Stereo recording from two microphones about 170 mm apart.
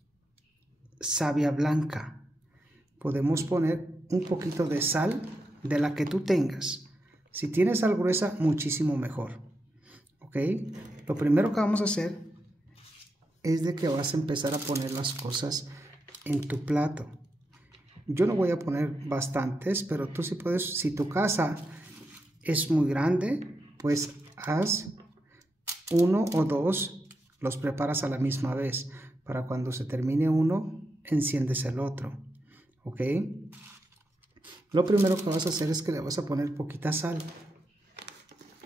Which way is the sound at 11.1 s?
10° right (ahead or behind).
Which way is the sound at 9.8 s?
10° right (ahead or behind).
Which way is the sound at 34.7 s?
25° right (ahead or behind).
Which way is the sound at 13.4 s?
20° right (ahead or behind).